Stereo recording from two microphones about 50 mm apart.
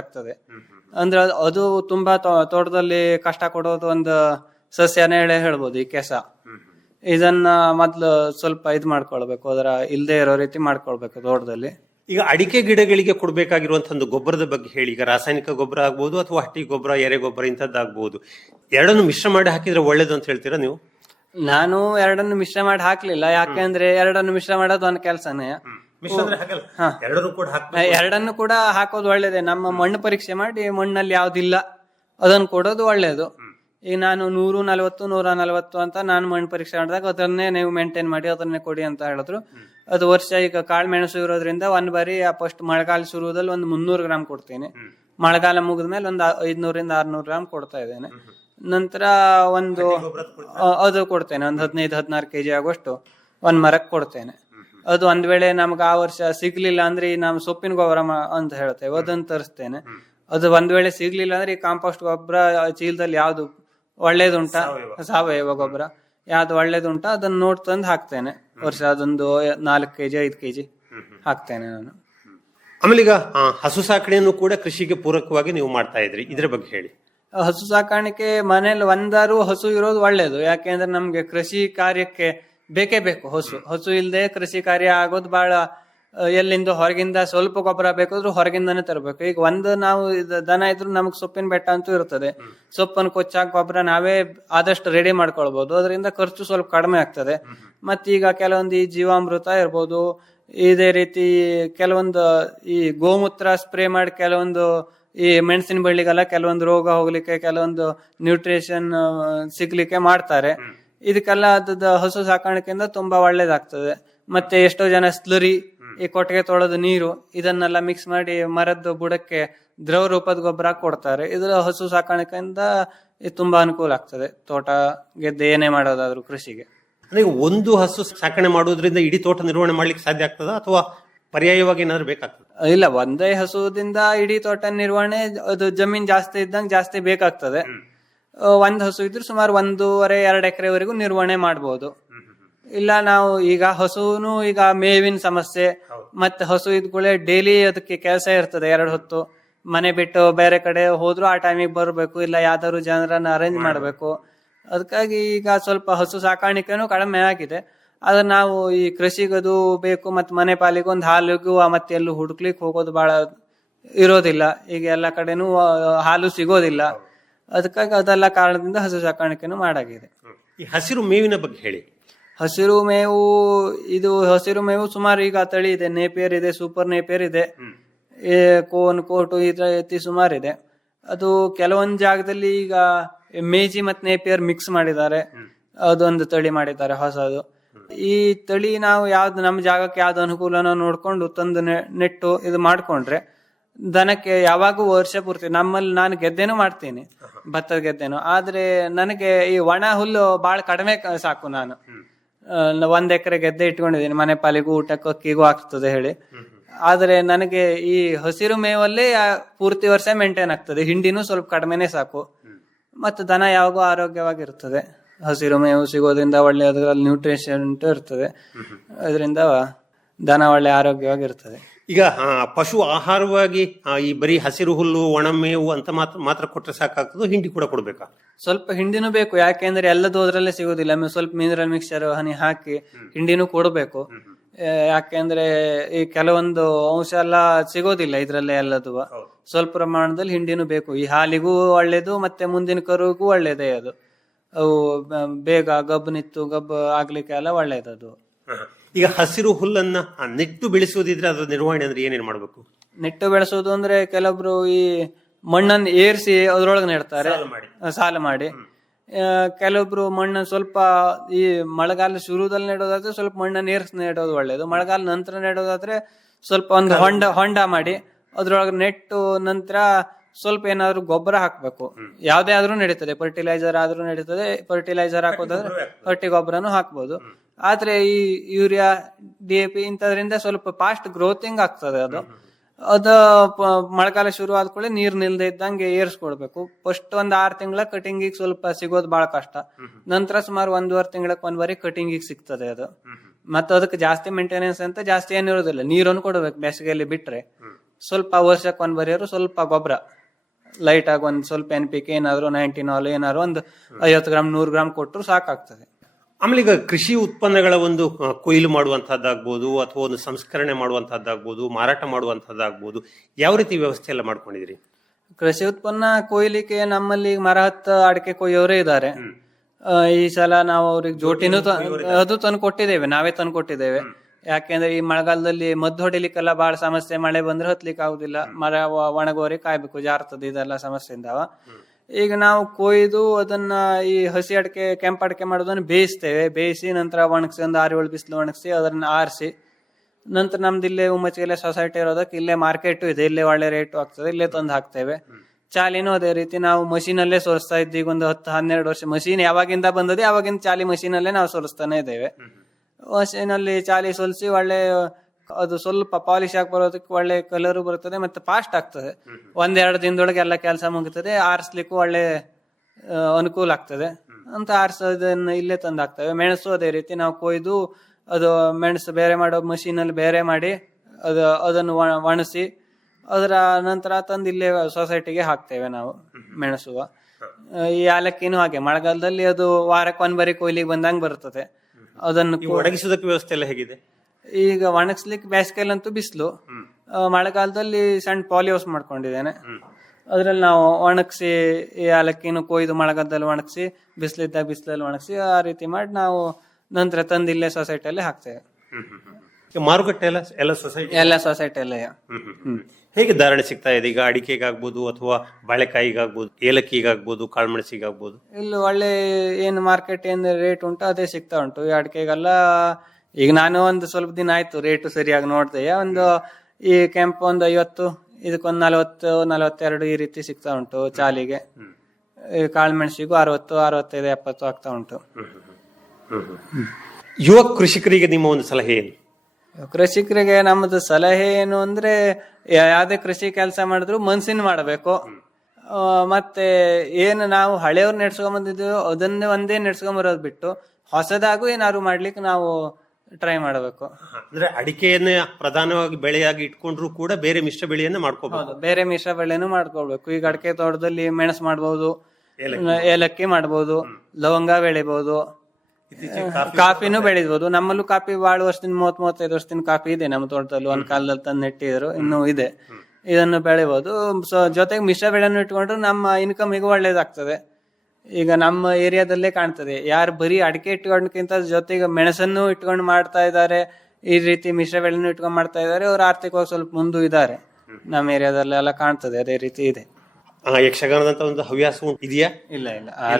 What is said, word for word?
ಆಗ್ತದೆ. ಅಂದ್ರೆ ಅದು ತುಂಬಾ ತೋಟದಲ್ಲಿ ಕಷ್ಟ ಕೊಡೋದು ಒಂದು ಸಸ್ಯನೇ ಹೇಳೇ ಹೇಳ್ಬೋದು. ಈ ಕೆಸ ಇದನ್ನ ಮೊದ್ಲು ಸ್ವಲ್ಪ ಇದ್ ಮಾಡ್ಕೊಳ್ಬೇಕು, ಅದರ ಇಲ್ದೇ ಇರೋ ರೀತಿ ಮಾಡ್ಕೊಳ್ಬೇಕು ತೋಟದಲ್ಲಿ. ಈಗ ಅಡಿಕೆ ಗಿಡಗಳಿಗೆ ಕೊಡ್ಬೇಕಾಗಿರುವಂತಹ ಒಂದು ಗೊಬ್ಬರದ ಬಗ್ಗೆ ಹೇಳಿ. ಈಗ ರಾಸಾಯನಿಕ ಗೊಬ್ಬರ ಆಗ್ಬಹುದು ಅಥವಾ ಹಟ್ಟಿ ಗೊಬ್ಬರ, ಎರೆ ಗೊಬ್ಬರ ಇಂಥದ್ದಾಗಬಹುದು. ಎರಡನ್ನು ಮಿಶ್ರ ಮಾಡಿ ಹಾಕಿದ್ರೆ ಒಳ್ಳೇದು ಅಂತ ಹೇಳ್ತೀರಾ ನೀವು? ನಾನು ಎರಡನ್ನು ಮಿಶ್ರ ಮಾಡಿ ಹಾಕ್ಲಿಲ್ಲ, ಯಾಕೆಂದ್ರೆ ಎರಡನ್ನು ಮಿಶ್ರ ಮಾಡೋದು ಒಂದು ಕೆಲಸನೇ. ಎರಡನ್ನು ಕೂಡ ಹಾಕೋದು ಒಳ್ಳೇದೇ. ನಮ್ಮ ಮಣ್ಣು ಪರೀಕ್ಷೆ ಮಾಡಿ ಮಣ್ಣಲ್ಲಿ ಯಾವ್ದಿಲ್ಲ ಅದನ್ನು ಕೊಡೋದು ಒಳ್ಳೇದು. ಈಗ ನಾನು ನೂರು ನಲ್ವತ್ತು ನೂರ ನಲ್ವತ್ತು ಅಂತ ನಾನು ಮಣ್ಣು ಪರೀಕ್ಷೆ ಮಾಡಿದಾಗ ಅದನ್ನೇ ನೀವು ಮೇಂಟೈನ್ ಮಾಡಿ ಅದನ್ನೇ ಕೊಡಿ ಅಂತ ಹೇಳಿದ್ರು. ಅದು ವರ್ಷ ಈಗ ಕಾಳು ಮೆಣಸು ಇರೋದ್ರಿಂದ ಒಂದ್ ಬಾರಿ ಫಸ್ಟ್ ಮಳೆಗಾಲ ಶುರುದಲ್ಲಿ ಒಂದು ಮುನ್ನೂರು ಗ್ರಾಮ್ ಕೊಡ್ತೀನಿ. ಮಳೆಗಾಲ ಮುಗಿದ್ಮೇಲೆ ಒಂದು ಐದ್ನೂರಿಂದ ಆರ್ನೂರು ಗ್ರಾಮ್ ಕೊಡ್ತಾ ಇದ್ದೇನೆ. ನಂತರ ಒಂದು ಅದು ಕೊಡ್ತೇನೆ, ಒಂದು ಹದಿನೈದು ಹದಿನಾರು ಕೆಜಿ ಆಗೋಷ್ಟು ಒಂದ್ ಮರಕ್ಕೆ ಕೊಡ್ತೇನೆ. ಅದು ಒಂದ್ ವೇಳೆ ನಮ್ಗೆ ಆ ವರ್ಷ ಸಿಗ್ಲಿಲ್ಲ ಅಂದ್ರೆ ನಾವು ಸೊಪ್ಪಿನ ಗೊಬ್ಬರ ಅಂತ ಹೇಳ್ತೇವೆ, ಅದನ್ನ ತರಿಸ್ತೇನೆ. ಅದು ಒಂದ್ ವೇಳೆ ಸಿಗ್ಲಿಲ್ಲ ಅಂದ್ರೆ ಈ ಕಾಂಪೋಸ್ಟ್ ಗೊಬ್ಬರ ಚೀಲದಲ್ಲಿ ಯಾವ್ದು ಒಳ್ಳೇದುಂಟ, ಸಾವಯವ ಗೊಬ್ಬರ ಯಾವ್ದು ಒಳ್ಳೇದುಂಟ ಅದನ್ನ ನೋಡ್ ತಂದು ಹಾಕ್ತೇನೆ. ವರ್ಷ ಅದೊಂದು ನಾಲ್ಕು ಕೆಜಿ ಐದು ಕೆಜಿ ಹಾಕ್ತೇನೆ ನಾನು. ಆಮೇಲೆ ಈಗ ಹಸು ಸಾಕಣೆಯನ್ನು ಕೂಡ ಕೃಷಿಗೆ ಪೂರಕವಾಗಿ ನೀವು ಮಾಡ್ತಾ ಇದ್ರಿ, ಇದ್ರ ಬಗ್ಗೆ ಹೇಳಿ. ಹಸು ಸಾಕಾಣಿಕೆ ಮನೇಲಿ ಒಂದಾರು ಹಸು ಇರೋದು ಒಳ್ಳೇದು, ಯಾಕೆಂದ್ರೆ ನಮ್ಗೆ ಕೃಷಿ ಕಾರ್ಯಕ್ಕೆ ಬೇಕೇ ಬೇಕು ಹಸು. ಹಸು ಇಲ್ಲದೆ ಕೃಷಿ ಕಾರ್ಯ ಆಗೋದು ಬಹಳ, ಎಲ್ಲಿಂದ ಹೊರಗಿಂದ ಸ್ವಲ್ಪ ಗೊಬ್ಬರ ಬೇಕಾದ್ರೂ ಹೊರಗಿಂದಾನೇ ತರಬೇಕು. ಈಗ ಒಂದು ನಾವು ದನ ಇದ್ರು ನಮ್ಗೆ ಸೊಪ್ಪಿನ ಬೆಟ್ಟ ಅಂತೂ ಇರ್ತದೆ, ಸೊಪ್ಪನ್ನು ಕೊಚ್ಚಾಕ ಗೊಬ್ಬರ ನಾವೇ ಆದಷ್ಟು ರೆಡಿ ಮಾಡ್ಕೊಳ್ಬಹುದು, ಅದರಿಂದ ಖರ್ಚು ಸ್ವಲ್ಪ ಕಡಿಮೆ ಆಗ್ತದೆ. ಮತ್ತೀಗ ಕೆಲವೊಂದು ಈ ಜೀವಾಮೃತ ಇರ್ಬೋದು, ಇದೇ ರೀತಿ ಕೆಲವೊಂದು ಈ ಗೋಮೂತ್ರ ಸ್ಪ್ರೇ ಮಾಡಿ ಕೆಲವೊಂದು ಈ ಮೆಣಸಿನ ಬಳ್ಳಿಗೆಲ್ಲ ಕೆಲವೊಂದು ರೋಗ ಹೋಗ್ಲಿಕ್ಕೆ, ಕೆಲವೊಂದು ನ್ಯೂಟ್ರಿಷನ್ ಸಿಗ್ಲಿಕ್ಕೆ ಮಾಡ್ತಾರೆ. ಇದಕ್ಕೆಲ್ಲ ಅದ ಹಸು ಸಾಕಾಣಿಕೆಯಿಂದ ತುಂಬಾ ಒಳ್ಳೇದಾಗ್ತದೆ. ಮತ್ತೆ ಎಷ್ಟೋ ಜನ ಸ್ಲರಿ, ಈ ಕೊಟ್ಟಿಗೆ ತೊಳೆದ ನೀರು, ಇದನ್ನೆಲ್ಲ ಮಿಕ್ಸ್ ಮಾಡಿ ಮರದ ಬುಡಕ್ಕೆ ದ್ರವ ರೂಪದ ಗೊಬ್ಬರ ಕೊಡ್ತಾರೆ. ಇದ್ರ ಹಸು ಸಾಕಾಣಿಕೆಯಿಂದ ಇದು ತುಂಬಾ ಅನುಕೂಲ ಆಗ್ತದೆ ತೋಟ ಗೆದ್ದೆ ಏನೇ ಮಾಡೋದಾದ್ರು ಕೃಷಿಗೆ. ಒಂದು ಹಸು ಸಾಕಣೆ ಮಾಡೋದ್ರಿಂದ ಇಡೀ ತೋಟ ನಿರ್ವಹಣೆ ಮಾಡ್ಲಿಕ್ಕೆ ಸಾಧ್ಯ ಆಗ್ತದ ಅಥವಾ ಪರ್ಯಾಯವಾಗಿ ಏನಾದ್ರು ಬೇಕಾಗ್ತದೆ? ಇಲ್ಲ, ಒಂದೇ ಹಸುದಿಂದ ಇಡೀ ತೋಟ ನಿರ್ವಹಣೆ, ಅದು ಜಮೀನ್ ಜಾಸ್ತಿ ಇದ್ದಂಗೆ ಜಾಸ್ತಿ ಬೇಕಾಗ್ತದೆ. ಒಂದ್ ಹಸು ಇದ್ರೆ ಸುಮಾರು ಒಂದೂವರೆ ಎರಡು ಎಕರೆವರೆಗೂ ನಿರ್ವಹಣೆ ಮಾಡಬಹುದು. ಇಲ್ಲ ನಾವು ಈಗ ಹಸುನು ಈಗ ಮೇವಿನ ಸಮಸ್ಯೆ, ಮತ್ತೆ ಹಸು ಇದ್ಕೊಳ್ಳೆ ಡೈಲಿ ಅದಕ್ಕೆ ಕೆಲಸ ಇರ್ತದೆ. ಎರಡು ಹೊತ್ತು ಮನೆ ಬಿಟ್ಟು ಬೇರೆ ಕಡೆ ಹೋದ್ರು ಆ ಟೈಮಿಗೆ ಬರ್ಬೇಕು, ಇಲ್ಲ ಯಾವ್ದಾದ್ರು ಜನರನ್ನ ಅರೇಂಜ್ ಮಾಡ್ಬೇಕು. ಅದಕ್ಕಾಗಿ ಈಗ ಸ್ವಲ್ಪ ಹಸು ಸಾಕಾಣಿಕೆನೂ ಕಡಿಮೆ ಆಗಿದೆ. ಆದ್ರೆ ನಾವು ಈ ಕೃಷಿಗದು ಬೇಕು, ಮತ್ತೆ ಮನೆ ಪಾಲಿಗೆ ಒಂದು ಹಾಲಿಗೂ ಮತ್ತೆ ಎಲ್ಲೂ ಹುಡುಕ್ಲಿಕ್ಕೆ ಹೋಗೋದು ಬಹಳ ಇರೋದಿಲ್ಲ. ಈಗ ಎಲ್ಲ ಕಡೆನೂ ಹಾಲು ಸಿಗೋದಿಲ್ಲ. ಅದಕ್ಕಾಗಿ ಅದೆಲ್ಲ ಕಾರಣದಿಂದ ಹಸು ಸಾಕಾಣಿಕೆನೂ ಮಾಡಾಗಿದೆ. ಈ ಹಸಿರು ಮೇವಿನ ಬಗ್ಗೆ ಹೇಳಿ. ಹಸಿರು ಮೇವು, ಇದು ಹಸಿರು ಮೇವು ಸುಮಾರು ಈಗ ತಳಿ ಇದೆ. ನೇಪಿಯರ್ ಇದೆ, ಸೂಪರ್ ನೇಪಿಯರ್ ಇದೆ, ಕೋನ್ ಕೋಟು ಈ ರೀತಿ ಸುಮಾರು ಇದೆ. ಅದು ಕೆಲವೊಂದು ಜಾಗದಲ್ಲಿ ಈಗ ಮೇಜಿ ಮತ್ತೆ ನೇಪಿಯರ್ ಮಿಕ್ಸ್ ಮಾಡಿದ್ದಾರೆ, ಅದೊಂದು ತಳಿ ಮಾಡಿದ್ದಾರೆ ಹೊಸದು. ಈ ತಳಿ ನಾವು ಯಾವ್ದು ನಮ್ಮ ಜಾಗಕ್ಕೆ ಯಾವ್ದು ಅನುಕೂಲನೋ ನೋಡ್ಕೊಂಡು ತಂದು ನೆಟ್ಟು ಇದು ಮಾಡ್ಕೊಂಡ್ರೆ ದನಕ್ಕೆ ಯಾವಾಗೂ ವರ್ಷ ಪೂರ್ತಿ. ನಮ್ಮಲ್ಲಿ ನಾನು ಗೆದ್ದೆನೂ ಮಾಡ್ತೀನಿ, ಭತ್ತದ ಗೆದ್ದೆನು. ಆದ್ರೆ ನನಗೆ ಈ ಒಣ ಹುಲ್ಲು ಬಹಳ ಕಡಿಮೆ ಸಾಕು. ನಾನು ಒಂದ್ ಎಕರೆ ಗೆದ್ದೆ ಇಟ್ಕೊಂಡಿದ್ದೀನಿ, ಮನೆ ಪಾಲಿಗೂ ಊಟಕ್ಕೂ ಅಕ್ಕಿಗೂ ಆಗ್ತದೆ ಹೇಳಿ. ಆದ್ರೆ ನನಗೆ ಈ ಹಸಿರು ಮೇವಲ್ಲೇ ಪೂರ್ತಿ ವರ್ಷ ಮೇಂಟೈನ್ ಆಗ್ತದೆ. ಹಿಂಡಿನೂ ಸ್ವಲ್ಪ ಕಡಿಮೆನೆ ಸಾಕು, ಮತ್ತೆ ದನ ಯಾವಾಗೂ ಆರೋಗ್ಯವಾಗಿರ್ತದೆ. ಹಸಿರು ಮೇವು ಸಿಗೋದ್ರಿಂದ ಒಳ್ಳೆ ಅದ್ರಲ್ಲಿ ನ್ಯೂಟ್ರಿಷನ್ ಇರ್ತದೆ, ಅದರಿಂದ ದನ ಒಳ್ಳೆ ಆರೋಗ್ಯವಾಗಿರ್ತದೆ. ಈಗ ಪಶು ಆಹಾರವಾಗಿ ಈ ಬರೀ ಹಸಿರು ಹುಲ್ಲು ಒಣ ಮೇವು ಅಂತ ಮಾತ್ರ ಮಾತ್ರ ಕೊಟ್ಟರೆ ಸಾಕಾಗ್ತದೆ, ಹಿಂಡಿ ಕೂಡ ಕೊಡ್ಬೇಕಾ? ಸ್ವಲ್ಪ ಹಿಂಡಿನೂ ಬೇಕು, ಯಾಕೆಂದ್ರೆ ಎಲ್ಲದೂ ಅದ್ರಲ್ಲೇ ಸಿಗೋದಿಲ್ಲ. ಸ್ವಲ್ಪ ಮಿನರಲ್ ಮಿಕ್ಸ್ಚರ್ ಹನಿ ಹಾಕಿ ಹಿಂಡಿನೂ ಕೊಡಬೇಕು. ಯಾಕೆಂದ್ರೆ ಈ ಕೆಲವೊಂದು ಅಂಶ ಎಲ್ಲ ಸಿಗೋದಿಲ್ಲ ಇದ್ರಲ್ಲೇ ಎಲ್ಲದು. ಸ್ವಲ್ಪ ಪ್ರಮಾಣದಲ್ಲಿ ಹಿಂಡಿನೂ ಬೇಕು. ಈ ಹಾಲಿಗೂ ಒಳ್ಳೇದು, ಮತ್ತೆ ಮುಂದಿನ ಕರುಗೂ ಒಳ್ಳೇದೇ ಅದು. ಅವು ಬೇಗ ಗಬ್ಬು ನಿತ್ತು ಗಬ್ಬು ಆಗ್ಲಿಕ್ಕೆ ಎಲ್ಲ ಒಳ್ಳೇದದು. ಈಗ ಹಸಿರು ಹುಲ್ಲನ್ನ ನೆಟ್ಟು ಬೆಳೆಸುವುದಿದ್ರೆ ಅದರ ನಿರ್ವಹಣೆ ಅಂದ್ರೆ ಏನೇನು ಮಾಡ್ಬೇಕು? ನೆಟ್ಟು ಬೆಳೆಸೋದು ಅಂದ್ರೆ ಕೆಲವೊಬ್ರು ಈ ಮಣ್ಣನ್ನು ಏರಿಸಿ ಅದ್ರೊಳಗೆ ನೆಡ್ತಾರೆ, ಸಾಲು ಮಾಡಿ. ಕೆಲವೊಬ್ರು ಮಣ್ಣನ್ನು ಸ್ವಲ್ಪ ಈ ಮಳೆಗಾಲ ಶುರುದಲ್ಲಿ ನೆಡೋದಾದ್ರೆ ಸ್ವಲ್ಪ ಮಣ್ಣನ್ನು ಏರಿಸಿ ನೆಡೋದು ಒಳ್ಳೇದು. ಮಳೆಗಾಲ ನಂತರ ನೆಡೋದಾದ್ರೆ ಸ್ವಲ್ಪ ಒಂದು ಹೊಂಡ ಹೊಂಡ ಮಾಡಿ ಅದ್ರೊಳಗೆ ನೆಟ್ಟು ನಂತರ ಸ್ವಲ್ಪ ಏನಾದ್ರು ಗೊಬ್ಬರ ಹಾಕ್ಬೇಕು. ಯಾವ್ದೇ ಆದ್ರೂ ನಡೀತದೆ, ಫರ್ಟಿಲೈಸರ್ ಆದ್ರೂ ನಡೀತದೆ. ಫರ್ಟಿಲೈಸರ್ ಹಾಕೋದಾದ್ರೆ ಹಟ್ಟಿ ಗೊಬ್ಬರನು ಹಾಕ್ಬೋದು. ಆದ್ರೆ ಈ ಯೂರಿಯಾ, ಡಿ ಎ ಪಿ ಇಂಥದ್ರಿಂದ ಸ್ವಲ್ಪ ಫಾಸ್ಟ್ ಗ್ರೋತಿಂಗ್ ಆಗ್ತದೆ. ಅದು ಅದ ಮಳೆಗಾಲ ಶುರು ಆದ್ಕೊಳ್ಳಿ ನೀರ್ ನಿಲ್ದೆ ಇದ್ದಂಗೆ ಏರ್ಸ್ಕೊಡ್ಬೇಕು. ಫಸ್ಟ್ ಒಂದ್ ಆರ್ ತಿಂಗಳ ಕಟಿಂಗಿಗೆ ಸ್ವಲ್ಪ ಸಿಗೋದು ಬಹಳ ಕಷ್ಟ. ನಂತರ ಸುಮಾರು ಒಂದೂವರೆ ತಿಂಗಳಕ್ ಒಂದ್ವರೆ ಕಟಿಂಗಿಗೆ ಸಿಗ್ತದೆ ಅದು. ಮತ್ತೆ ಅದಕ್ಕೆ ಜಾಸ್ತಿ ಮೇಂಟೆನೆನ್ಸ್ ಅಂತ ಜಾಸ್ತಿ ಏನಿರೋದಿಲ್ಲ, ನೀರನ್ನು ಕೊಡಬೇಕು. ಬೇಸಿಗೆಯಲ್ಲಿ ಬಿಟ್ರೆ ಸ್ವಲ್ಪ ವರ್ಷಕ್ಕೆ ಒಂದ್ ಬರೆಯೋರು ಸ್ವಲ್ಪ ಗೊಬ್ಬರ ಲೈಟ್ ಆಗಿ ಒಂದ್ ಸ್ವಲ್ಪ ಎನ್ ಪಿ ಕೆ ಏನಾದ್ರು ನೈನ್ಟಿನಾಲ್ ಏನಾದ್ರು ಒಂದು ಐವತ್ತು ಗ್ರಾಮ್ ನೂರು ಗ್ರಾಮ್ ಕೊಟ್ಟರು ಸಾಕಾಗ್ತದೆ. ಆಮೇಲೆ ಈಗ ಕೃಷಿ ಉತ್ಪನ್ನಗಳ ಒಂದು ಕೊಯ್ಲು ಮಾಡುವಂತಹದ್ದಾಗ್ಬೋದು ಅಥವಾ ಒಂದು ಸಂಸ್ಕರಣೆ ಮಾಡುವಂತಹದ್ದಾಗ್ಬೋದು, ಮಾರಾಟ ಮಾಡುವಂತಹದ್ದಾಗ್ಬೋದು, ಯಾವ ರೀತಿ ವ್ಯವಸ್ಥೆ ಎಲ್ಲ ಮಾಡ್ಕೊಂಡಿದ್ರಿ? ಕೃಷಿ ಉತ್ಪನ್ನ ಕೊಯ್ಲಿಕ್ಕೆ ನಮ್ಮಲ್ಲಿ ಮರ ಹತ್ತ ಅಡಿಕೆ ಕೊಯ್ಯೋರೇ ಇದ್ದಾರೆ. ಈ ಸಲ ನಾವು ಅವ್ರಿಗೆ ಜೋಟಿನೂ ಅದು ತಂದು ಕೊಟ್ಟಿದ್ದೇವೆ, ನಾವೇ ತಂದು ಕೊಟ್ಟಿದ್ದೇವೆ. ಯಾಕೆಂದ್ರೆ ಈ ಮಳೆಗಾಲದಲ್ಲಿ ಮದ್ದು ಹೊಡಿಲಿಕ್ಕೆಲ್ಲ ಬಹಳ ಸಮಸ್ಯೆ, ಮಳೆ ಬಂದ್ರೆ ಹತ್ಲಿಕ್ಕೆ ಆಗುದಿಲ್ಲ, ಮರ ಒಣಗೋರಿ ಕಾಯ್ಬೇಕು, ಜಾರ್ತದೆ, ಇದೆಲ್ಲ ಸಮಸ್ಯೆ ಇದ್ದಾವ. ಈಗ ನಾವು ಕೊಯ್ದು ಅದನ್ನ ಈ ಹಸಿ ಅಡಿಕೆ ಕೆಂಪು ಅಡಿಕೆ ಮಾಡೋದನ್ನ ಬೇಯಿಸ್ತೇವೆ. ಬೇಯಿಸಿ ನಂತರ ಒಣಗಿಸಿ ಒಂದು ಆರು ಏಳು ಬಿಸಿಲು ಒಣಗಿಸಿ ಅದನ್ನ ಆರಿಸಿ ನಂತರ ನಮ್ದು ಇಲ್ಲೇ ಉಮ್ಮಚ್ಚಿಗೆಲ್ಲ ಸೊಸೈಟಿ ಇರೋದಕ್ಕೆ ಇಲ್ಲೇ ಮಾರ್ಕೆಟ್ ಇದೆ, ಇಲ್ಲೇ ಒಳ್ಳೆ ರೇಟು ಆಗ್ತದೆ, ಇಲ್ಲೇ ತಂದು ಹಾಕ್ತೇವೆ. ಚಾಲಿನೂ ಅದೇ ರೀತಿ ನಾವು ಮಷೀನಲ್ಲೇ ಸೋರಿಸ್ತಾ ಇದ್ದೀವಿ. ಈಗ ಒಂದು ಹತ್ತು ಹನ್ನೆರಡು ವರ್ಷ ಮಷೀನ್ ಯಾವಾಗಿಂದ ಬಂದದೆ ಅವಾಗಿಂದ ಚಾಲಿ ಮಷೀನಲ್ಲೇ ನಾವು ಸೋರಿಸ್ತಾನೆ ಇದ್ದೇವೆ. ಮಷೀನಲ್ಲಿ ಚಾಲಿ ಸೋಲಿಸಿ ಒಳ್ಳೆ ಅದು ಸ್ವಲ್ಪ ಪಾಲಿಶ್ ಆಗಿ ಬರೋದಕ್ಕೆ ಒಳ್ಳೆ ಕಲರ್ ಬರ್ತದೆ, ಮತ್ತೆ ಫಾಸ್ಟ್ ಆಗ್ತದೆ. ಒಂದೆರಡು ದಿನದೊಳಗೆ ಎಲ್ಲ ಕೆಲಸ ಮುಗಿತದೆ, ಆರಿಸ್ಲಿಕ್ಕೂ ಒಳ್ಳೆ ಅನುಕೂಲ ಆಗ್ತದೆ ಅಂತ ಆರಿಸೋದನ್ನ ಇಲ್ಲೇ ತಂದು ಹಾಕ್ತೇವೆ. ಮೆಣಸು ಅದೇ ರೀತಿ ನಾವು ಕೊಯ್ದು ಅದು ಮೆಣಸು ಬೇರೆ ಮಾಡೋ ಮಷೀನಲ್ಲಿ ಬೇರೆ ಮಾಡಿ ಅದು ಅದನ್ನು ಒಣಸಿ ಅದರ ನಂತರ ತಂದು ಇಲ್ಲೇ ಸೊಸೈಟಿಗೆ ಹಾಕ್ತೇವೆ ನಾವು ಮೆಣಸು. ಈ ಯಾಲಕ್ಕಿನೂ ಹಾಗೆ ಮಳೆಗಾಲದಲ್ಲಿ ಅದು ವಾರಕ್ಕೆ ಒಂದ್ ಬರಿ ಕೊಯ್ಲಿಗೆ ಬಂದಂಗೆ ಬರ್ತದೆ. ಅದನ್ನು ಒಣಗಿಸೋದಕ್ಕೆ ವ್ಯವಸ್ಥೆ ಎಲ್ಲ ಹೇಗಿದೆ? ಈಗ ಒಣಗಿಸ್ಲಿಕ್ಕೆ ಬೇಸಿಗೆಲ್ಲಂತೂ ಬಿಸಿಲು, ಮಳೆಗಾಲದಲ್ಲಿ ಸಣ್ಣ ಪಾಲಿಹೌಸ್ ಮಾಡ್ಕೊಂಡಿದ್ದೇನೆ. ಅದ್ರಲ್ಲಿ ನಾವು ಒಣಗಿಸಿ ಯಾಲಕ್ಕಿನೂ ಕೊಯ್ದು ಮಳೆಗಾಲದಲ್ಲಿ ಒಣಗಿಸಿ ಬಿಸಿಲಿದ್ದಾಗ ಬಿಸಿಲಲ್ಲಿ ಒಣಗಿಸಿ ಆ ರೀತಿ ಮಾಡಿ ನಾವು ನಂತರ ತಂದು ಇಲ್ಲೇ ಸೊಸೈಟಿಯಲ್ಲಿ ಹಾಕ್ತೇವೆ. ಮಾರುಕಟ್ಟೆ ಎಲ್ಲ ಎಲ್ಲ ಸೊಸೈಟಿ ಎಲ್ಲ ಸೊಸೈಟಿಯಲ್ಲೇ ಹೇಗೆ ಧಾರಣೆ ಸಿಗ್ತಾ ಇದೆ? ಈಗ ಅಡಿಕೆಗಾಗ್ಬೋದು ಅಥವಾ ಬಾಳೆಕಾಯಿಗಾಗ್ಬೋದು, ಏಲಕ್ಕಿಗಾಗ್ಬೋದು, ಕಾಳುಮೆಣಸಿಗಾಗ್ಬೋದು, ಇಲ್ಲಿ ಒಳ್ಳೆ ಏನು ಮಾರ್ಕೆಟ್ ಏನ್ ರೇಟ್ ಉಂಟು ಅದೇ ಸಿಗ್ತಾ ಉಂಟು. ಈ ಅಡಿಕೆಗೆಲ್ಲ ಈಗ ನಾನು ಒಂದು ಸ್ವಲ್ಪ ದಿನ ಆಯ್ತು ರೇಟು ಸರಿಯಾಗಿ ನೋಡ್ದೆ. ಒಂದು ಈ ಕೆಂಪು ಒಂದು ಐವತ್ತು, ಇದಕ್ಕೊಂದು ನಲವತ್ತು ನಲವತ್ತೆರಡು ಈ ರೀತಿ ಸಿಗ್ತಾ ಉಂಟು ಚಾಲಿಗೆ. ಕಾಳುಮೆಣಸಿಗೂ ಅರವತ್ತು ಅರವತ್ತೈದು ಎಪ್ಪತ್ತು ಆಗ್ತಾ ಉಂಟು. ಯುವ ಕೃಷಿಕರಿಗೆ ನಿಮ್ಮ ಒಂದು ಸಲಹೆ ಏನು? ಕೃಷಿಕರಿಗೆ ನಮ್ಮದು ಸಲಹೆ ಏನು ಅಂದ್ರೆ ಯಾವ್ದೇ ಕೃಷಿ ಕೆಲಸ ಮಾಡಿದ್ರು ಮನ್ಸಿನ ಮಾಡಬೇಕು. ಮತ್ತೆ ಏನು ನಾವು ಹಳೆಯವ್ರು ನಡ್ಸ್ಕೊಂಡ್ ಬಂದಿದ್ವಿ ಅದನ್ನೇ ಒಂದೇ ನಡ್ಸ್ಕೊಂಡ್ ಬರೋದು ಬಿಟ್ಟು ಹೊಸದಾಗೂ ಏನಾದ್ರು ಮಾಡ್ಲಿಕ್ಕೆ ನಾವು ಟ್ರೈ ಮಾಡಬೇಕು. ಅಂದ್ರೆ ಅಡಿಕೆಯನ್ನೇ ಪ್ರಧಾನವಾಗಿ ಬೆಳೆಯಾಗಿ ಇಟ್ಕೊಂಡ್ರು ಕೂಡ ಬೇರೆ ಮಿಶ್ರ ಬೆಳೆಯನ್ನ ಮಾಡ್ಕೋಬಹುದು. ಬೇರೆ ಮಿಶ್ರ ಬೆಳೆನೂ ಮಾಡ್ಕೊಳ್ಬೇಕು. ಈಗ ಅಡಿಕೆ ತೋಟದಲ್ಲಿ ಮೆಣಸು ಮಾಡಬಹುದು, ಏಲಕ್ಕಿ ಮಾಡಬಹುದು, ಲವಂಗ ಬೆಳಿಬಹುದು, ಕಾಫಿನೂ ಬೆಳಿಬಹುದು. ನಮ್ಮಲ್ಲೂ ಕಾಫಿ ಬಹಳ ವರ್ಷದಿಂದ ಮೂವತ್ ಮೂವತ್ತೈದು ವರ್ಷದಿಂದ ಕಾಫಿ ಇದೆ ನಮ್ಮ ತೋಟದಲ್ಲಿ. ಒಂದ್ ಕಾಲದಲ್ಲಿ ತಂದು ನೆಟ್ಟಿದ್ರು, ಇನ್ನೂ ಇದೆ. ಇದನ್ನು ಬೆಳಿಬಹುದು. ಸೊ ಜೊತೆಗೆ ಮಿಶ್ರ ಬೆಳೆಯನ್ನು ಇಟ್ಕೊಂಡ್ರು ನಮ್ಮ ಇನ್ಕಮಿಗೂ ಒಳ್ಳೇದಾಗ್ತದೆ. ಈಗ ನಮ್ಮ ಏರಿಯಾದಲ್ಲೇ ಕಾಣ್ತದೆ, ಯಾರು ಬರೀ ಅಡಿಕೆ ಇಟ್ಕೊಂಡ್ಕಿಂತ ಜೊತೆಗೆ ಮೆಣಸನ್ನು ಇಟ್ಕೊಂಡು ಮಾಡ್ತಾ ಇದ್ದಾರೆ, ಈ ರೀತಿ ಮಿಶ್ರ ಬೆಳೆಯನ್ನು ಇಟ್ಕೊಂಡು ಮಾಡ್ತಾ ಇದ್ದಾರೆ, ಅವ್ರು ಆರ್ಥಿಕವಾಗಿ ಸ್ವಲ್ಪ ಮುಂದೂ ಇದ್ದಾರೆ. ನಮ್ಮ ಏರಿಯಾದಲ್ಲೆಲ್ಲ ಕಾಣ್ತದೆ, ಅದೇ ರೀತಿ ಇದೆ. ಯಕ್ಷಗಾನದಂತ ಒಂದು ಹವ್ಯಾಸ ಇದೆಯಾ? ಇಲ್ಲ ಇಲ್ಲ.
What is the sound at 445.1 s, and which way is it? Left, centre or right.
A man's voice, centre.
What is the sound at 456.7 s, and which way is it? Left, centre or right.
Speech, centre.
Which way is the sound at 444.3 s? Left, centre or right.
Right.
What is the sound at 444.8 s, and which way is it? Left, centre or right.
A man's voice, right.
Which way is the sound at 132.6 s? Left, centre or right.
Centre.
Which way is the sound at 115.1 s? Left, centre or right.
Centre.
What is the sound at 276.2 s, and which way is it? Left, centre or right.
A man's voice, centre.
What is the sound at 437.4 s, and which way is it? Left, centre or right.
A man's voice, centre.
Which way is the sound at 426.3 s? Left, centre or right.
Right.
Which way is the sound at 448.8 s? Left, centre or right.
Centre.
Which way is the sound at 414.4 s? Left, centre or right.
Centre.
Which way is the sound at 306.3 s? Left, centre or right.
Right.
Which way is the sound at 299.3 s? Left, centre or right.
Centre.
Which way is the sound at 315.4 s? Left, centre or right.
Centre.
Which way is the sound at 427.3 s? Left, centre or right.
Centre.